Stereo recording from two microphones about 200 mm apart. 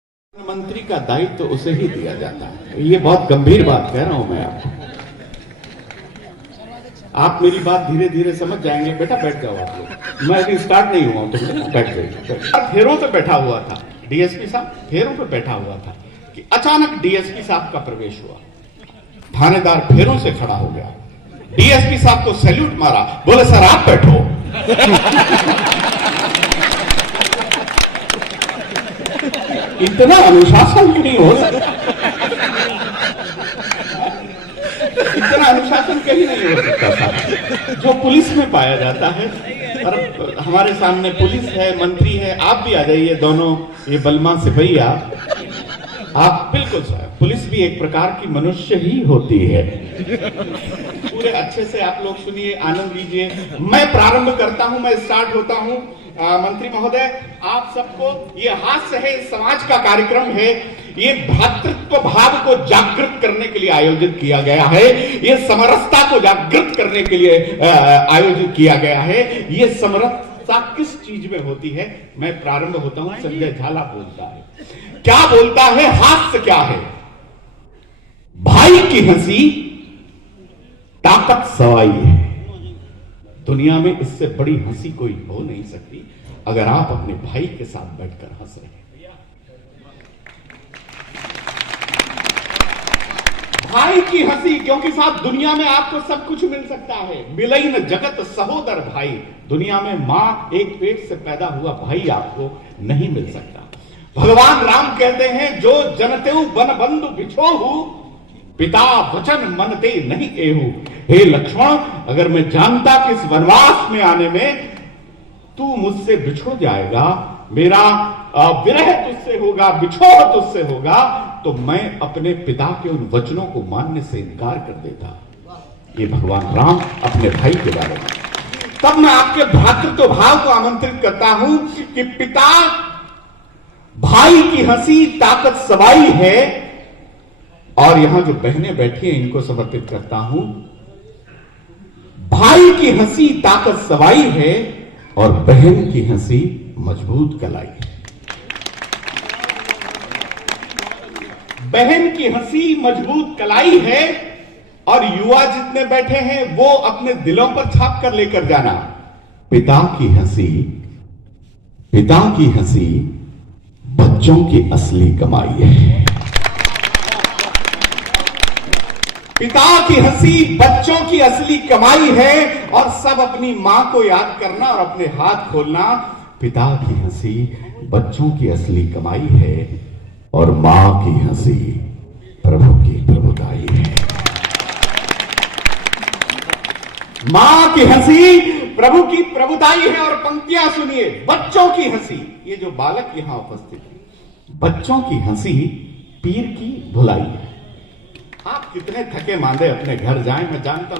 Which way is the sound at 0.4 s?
40° left (ahead or behind).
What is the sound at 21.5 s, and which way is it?
A man's voice, 40° left (ahead or behind).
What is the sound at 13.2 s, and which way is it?
A man's voice, 40° left (ahead or behind).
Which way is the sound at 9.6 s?
10° left (ahead or behind).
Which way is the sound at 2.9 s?
45° left (ahead or behind).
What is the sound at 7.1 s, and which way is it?
A man's voice, 40° left (ahead or behind).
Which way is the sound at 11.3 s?
70° left (ahead or behind).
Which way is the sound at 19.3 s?
35° left (ahead or behind).